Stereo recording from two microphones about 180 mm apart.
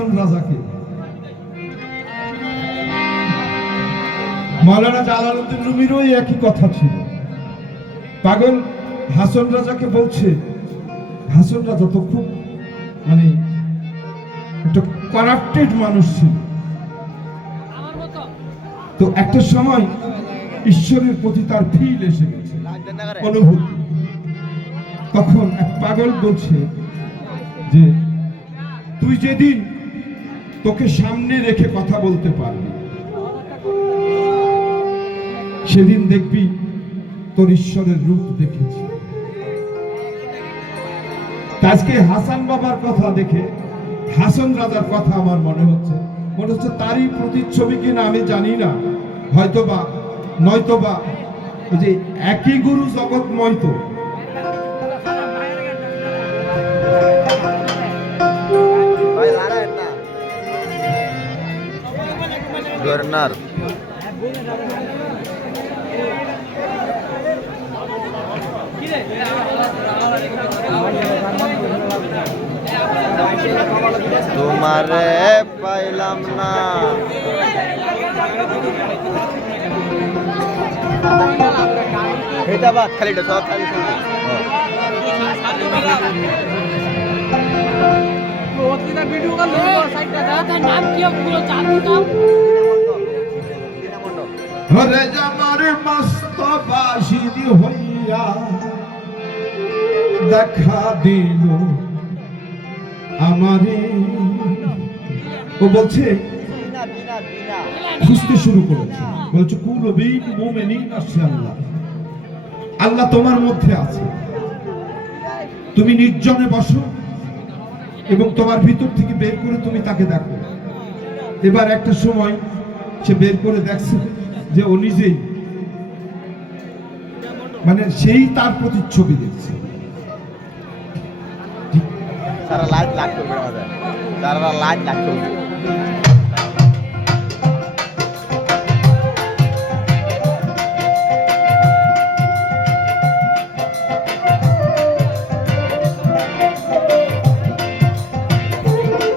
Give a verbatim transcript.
রাজাকে মাওলানা জালালউদ্দিন রুমিরও একই কথা ছিল। পাগল হাসন রাজাকে বলছে, হাসন রাজা তো খুব মানে একটা কারাপ্টেড মানুষ ছিল। তো একটা সময় ঈশ্বরের প্রতি তার ফিল এসে গেছে, অনুভূতি। তখন এক পাগল বলছে যে তুই যেদিন তোকে সামনে রেখে কথা বলতে পারবি সেদিন দেখবি তোর ঈশ্বরের রূপ দেখেছি। আজকে হাসান বাবার কথা দেখে হাসন রাজার কথা আমার মনে হচ্ছে মনে হচ্ছে তারই প্রতিচ্ছবি কিনা আমি জানি না, হয়তোবা নয়তোবা যে একই গুরু জগৎময়। তো গভর্নর তোমারে পাইলাম না, এটা বাদ খালি সব খালি হরে আমার মস্ত বাসিনী হইয়া দেখা দিল আমারে। ও বলছে খুঁজতে শুরু করেছে, বলছে কুল বিন মুমিনিন আল্লাহ, আল্লাহ তোমার মধ্যে আছে। তুমি নির্জনে বসো এবং তোমার ভিতর থেকে বের করে তুমি তাকে দেখো। এবার একটা সময় সে বের করে দেখছে যে ও নিজেই মানে সেই তার প্রতিচ্ছবি দেখছে। তারা লাইট লাগতো আমাদের, তারা লাইট লাগতো।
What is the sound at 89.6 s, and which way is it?
Speech, 30° right (ahead or behind).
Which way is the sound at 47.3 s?
45° left (ahead or behind).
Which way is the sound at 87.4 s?
45° left (ahead or behind).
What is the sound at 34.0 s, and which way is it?
Music, 45° left (ahead or behind).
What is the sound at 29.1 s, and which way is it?
Speech, 50° left (ahead or behind).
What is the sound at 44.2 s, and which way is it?
Speech, 45° left (ahead or behind).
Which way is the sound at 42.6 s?
45° left (ahead or behind).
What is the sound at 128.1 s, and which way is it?
A man's voice, 45° left (ahead or behind).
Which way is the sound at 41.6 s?
45° left (ahead or behind).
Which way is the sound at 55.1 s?
50° left (ahead or behind).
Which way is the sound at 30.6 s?
45° left (ahead or behind).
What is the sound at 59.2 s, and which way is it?
Music, 15° left (ahead or behind).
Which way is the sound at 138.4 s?
45° left (ahead or behind).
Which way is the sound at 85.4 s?
30° right (ahead or behind).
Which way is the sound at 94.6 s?
45° left (ahead or behind).